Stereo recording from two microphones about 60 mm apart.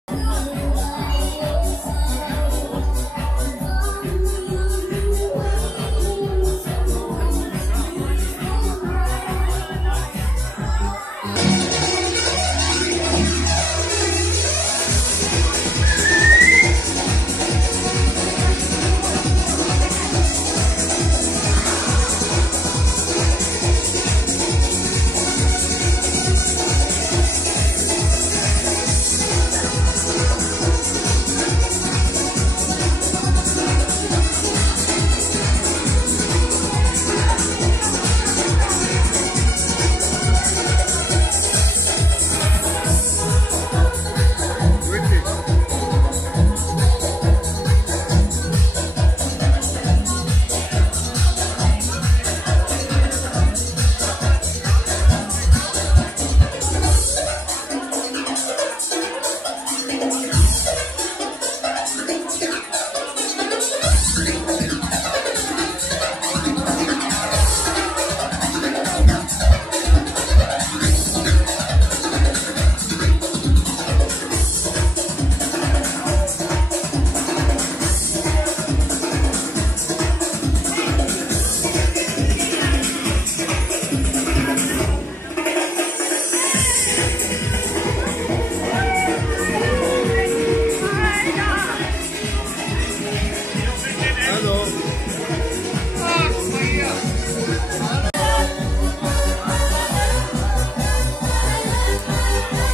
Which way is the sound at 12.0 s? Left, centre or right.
Left.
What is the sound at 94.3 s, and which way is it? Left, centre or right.
Music, left.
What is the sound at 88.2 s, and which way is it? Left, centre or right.
Music, left.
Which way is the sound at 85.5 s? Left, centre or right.
Left.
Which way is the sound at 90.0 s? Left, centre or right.
Left.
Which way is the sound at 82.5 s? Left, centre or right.
Left.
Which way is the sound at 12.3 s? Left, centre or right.
Left.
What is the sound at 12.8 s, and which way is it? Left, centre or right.
Music, left.